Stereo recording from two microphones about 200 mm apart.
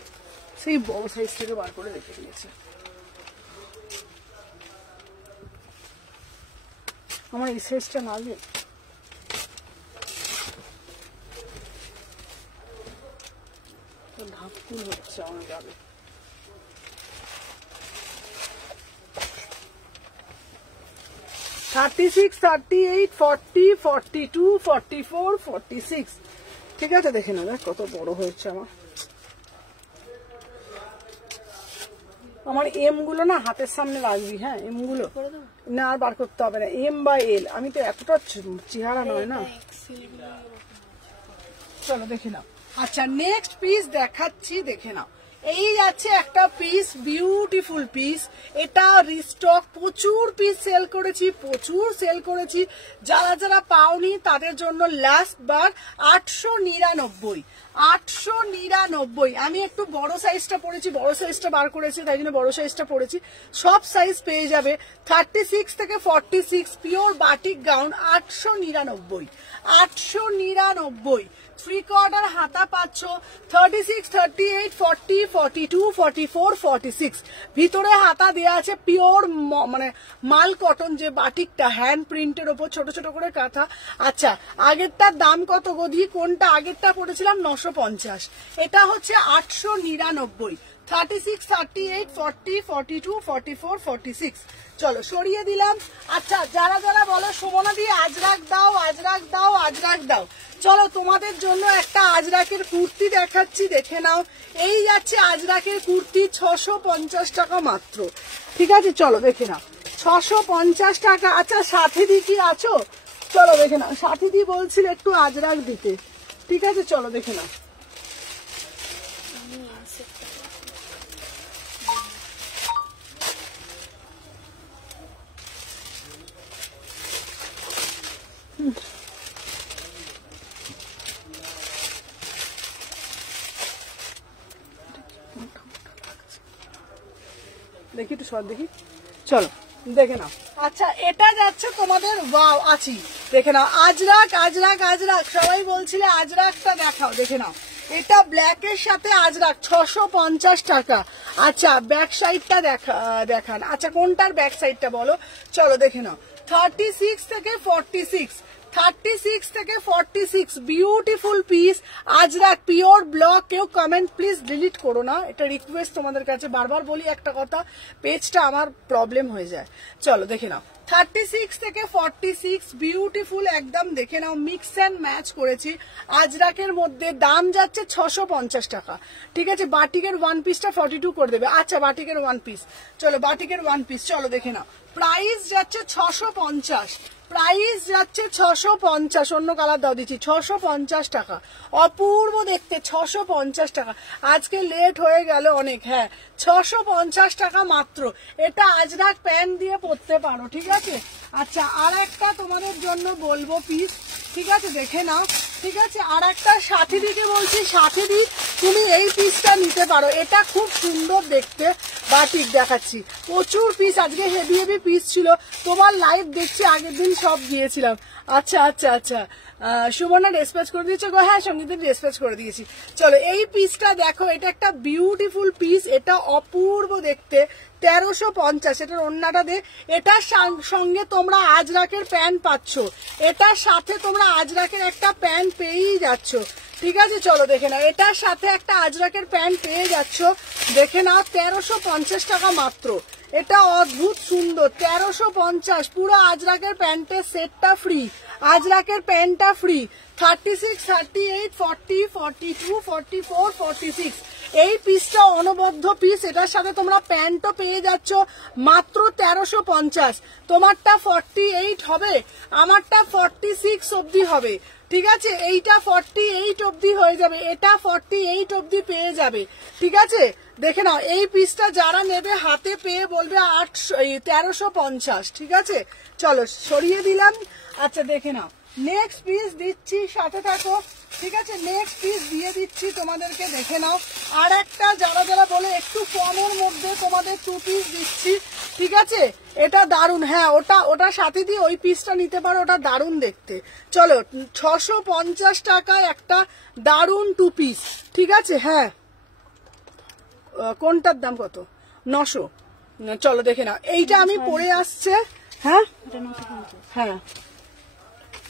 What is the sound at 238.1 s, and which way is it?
Speech, 25° right (ahead or behind).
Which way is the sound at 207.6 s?
20° right (ahead or behind).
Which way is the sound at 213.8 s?
20° right (ahead or behind).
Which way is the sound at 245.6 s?
25° right (ahead or behind).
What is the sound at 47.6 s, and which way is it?
A woman's voice, 20° right (ahead or behind).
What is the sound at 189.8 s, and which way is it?
Speech, 25° right (ahead or behind).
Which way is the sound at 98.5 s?
15° right (ahead or behind).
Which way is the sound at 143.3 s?
25° right (ahead or behind).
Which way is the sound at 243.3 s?
20° right (ahead or behind).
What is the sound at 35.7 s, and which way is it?
Speech, 10° left (ahead or behind).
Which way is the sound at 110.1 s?
20° left (ahead or behind).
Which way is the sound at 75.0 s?
25° right (ahead or behind).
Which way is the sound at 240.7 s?
20° right (ahead or behind).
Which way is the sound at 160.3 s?
25° right (ahead or behind).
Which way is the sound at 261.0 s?
25° right (ahead or behind).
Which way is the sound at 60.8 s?
25° right (ahead or behind).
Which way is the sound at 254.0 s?
25° right (ahead or behind).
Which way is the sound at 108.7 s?
5° right (ahead or behind).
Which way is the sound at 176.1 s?
25° right (ahead or behind).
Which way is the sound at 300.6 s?
20° right (ahead or behind).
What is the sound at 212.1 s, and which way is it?
Speech, 20° right (ahead or behind).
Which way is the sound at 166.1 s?
25° right (ahead or behind).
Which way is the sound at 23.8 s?
10° left (ahead or behind).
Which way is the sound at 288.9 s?
20° right (ahead or behind).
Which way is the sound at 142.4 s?
20° right (ahead or behind).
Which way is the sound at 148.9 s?
25° right (ahead or behind).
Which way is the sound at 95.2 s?
10° right (ahead or behind).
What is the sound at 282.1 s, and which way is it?
Speech, 15° right (ahead or behind).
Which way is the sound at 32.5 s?
10° left (ahead or behind).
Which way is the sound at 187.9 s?
20° right (ahead or behind).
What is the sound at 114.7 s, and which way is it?
Speech, 15° left (ahead or behind).